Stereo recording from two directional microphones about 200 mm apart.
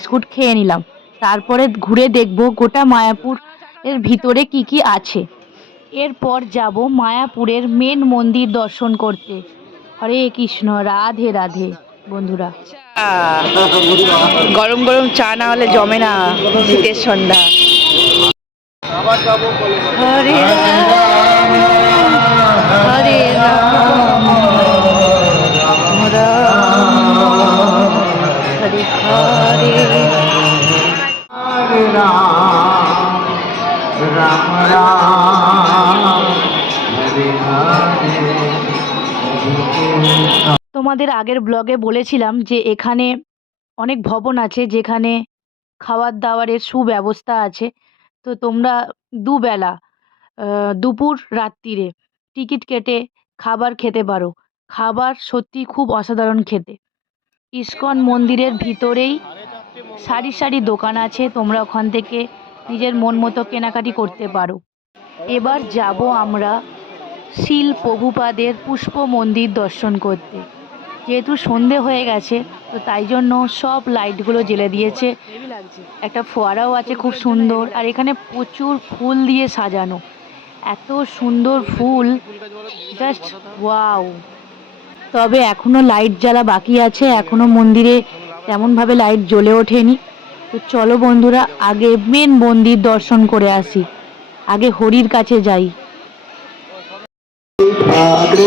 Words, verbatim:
Biscuit খেয়ে নিলাম। তারপরে ঘুরে দেখব গোটা মায়াপুর এর ভিতরে কি কি আছে। এরপর যাব মায়াপুরের মেন মন্দির দর্শন করতে। হরে কৃষ্ণ, রাধে রাধে বন্ধুরা। গরম গরম চা না হলে জমে না শীতের সন্ধ্যা। হরে হরে রাম হরে হরে রাম রাম হরে হরে। তোমাদের আগের ব্লগে বলেছিলাম যে এখানে অনেক ভবন আছে যেখানে খাবার দাবারের সুব্যবস্থা আছে। তো তোমরা দুবেলা দুপুর রাত্রিরে টিকিট কেটে খাবার খেতে পারো। খাবার সত্যি খুব অসাধারণ খেতে। ইস্কন মন্দিরের ভিতরেই সারি সারি দোকান আছে, তোমরা ওখান থেকে নিজের মন মতো কেনাকাটি করতে পারো। এবার যাব আমরা শিল প্রভুপাদের পুষ্প মন্দির দর্শন করতে। যেহেতু সন্ধে হয়ে গেছে তো তাই জন্য সব লাইটগুলো জ্বেলে দিয়েছে। একটা ফোয়ারাও আছে খুব সুন্দর, আর এখানে প্রচুর ফুল দিয়ে সাজানো, এত সুন্দর ফুল, জাস্ট ওয়াও। তবে এখনও লাইট জ্বালা বাকি আছে, এখনও মন্দিরে তেমনভাবে লাইট জ্বলে ওঠেনি। তো চলো বন্ধুরা আগে মেন মন্দির দর্শন করে আসি, আগে হরির কাছে যাই।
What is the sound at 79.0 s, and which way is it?
Speech, 30° left (ahead or behind).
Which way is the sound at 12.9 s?
Centre (ahead or behind).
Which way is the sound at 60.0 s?
30° left (ahead or behind).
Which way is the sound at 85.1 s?
30° left (ahead or behind).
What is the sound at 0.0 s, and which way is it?
Speech, 20° left (ahead or behind).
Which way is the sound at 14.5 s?
Centre (ahead or behind).